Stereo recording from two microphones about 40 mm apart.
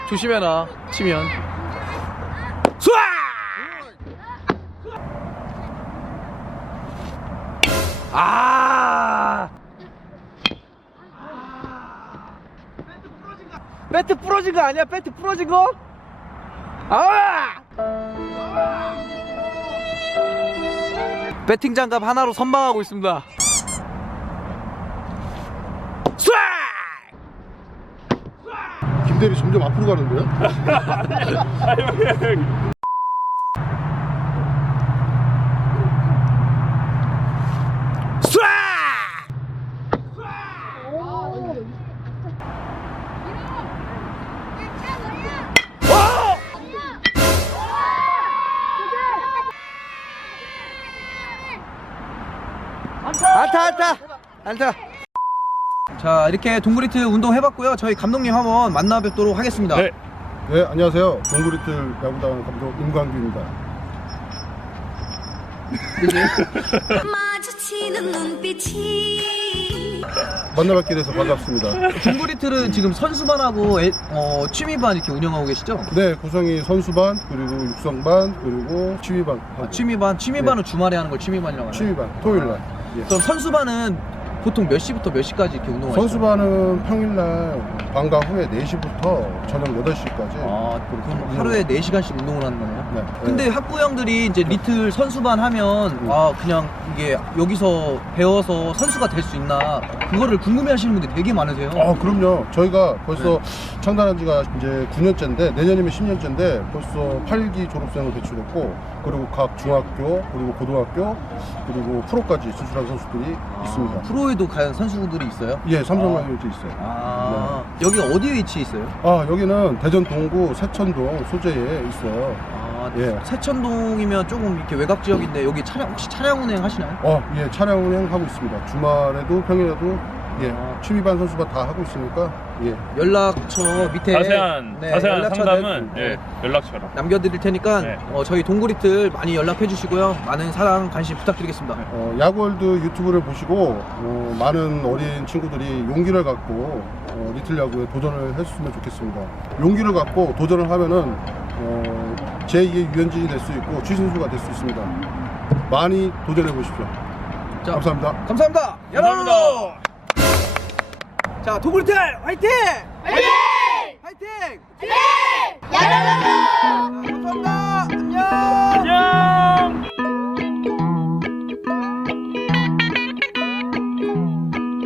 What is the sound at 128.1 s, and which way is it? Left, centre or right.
Speech, left.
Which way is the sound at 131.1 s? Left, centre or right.
Centre.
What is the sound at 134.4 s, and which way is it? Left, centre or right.
Speech, centre.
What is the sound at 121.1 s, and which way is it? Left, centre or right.
Speech, left.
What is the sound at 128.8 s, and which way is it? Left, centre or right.
Speech, centre.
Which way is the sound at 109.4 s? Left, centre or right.
Centre.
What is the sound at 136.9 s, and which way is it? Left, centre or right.
Speech, centre.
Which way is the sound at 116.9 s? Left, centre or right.
Centre.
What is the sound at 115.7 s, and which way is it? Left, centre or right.
Speech, centre.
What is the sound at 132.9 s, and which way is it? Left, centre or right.
Speech, centre.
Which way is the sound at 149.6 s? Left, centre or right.
Centre.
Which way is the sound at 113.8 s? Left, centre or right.
Centre.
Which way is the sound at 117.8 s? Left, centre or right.
Centre.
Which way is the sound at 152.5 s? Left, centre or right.
Centre.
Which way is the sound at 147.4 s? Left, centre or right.
Centre.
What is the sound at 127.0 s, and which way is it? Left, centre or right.
Speech, centre.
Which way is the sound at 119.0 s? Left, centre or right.
Centre.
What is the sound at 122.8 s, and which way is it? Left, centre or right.
Speech, centre.